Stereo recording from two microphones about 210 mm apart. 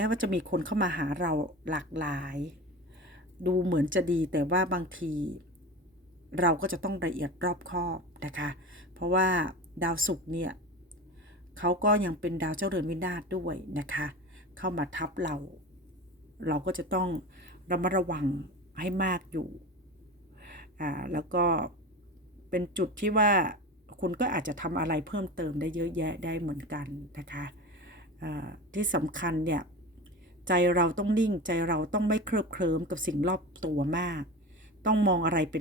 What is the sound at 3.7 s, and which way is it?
Speech, 65° right (ahead or behind).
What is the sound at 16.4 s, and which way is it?
Speech, 45° right (ahead or behind).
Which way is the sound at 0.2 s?
65° right (ahead or behind).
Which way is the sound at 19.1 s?
45° right (ahead or behind).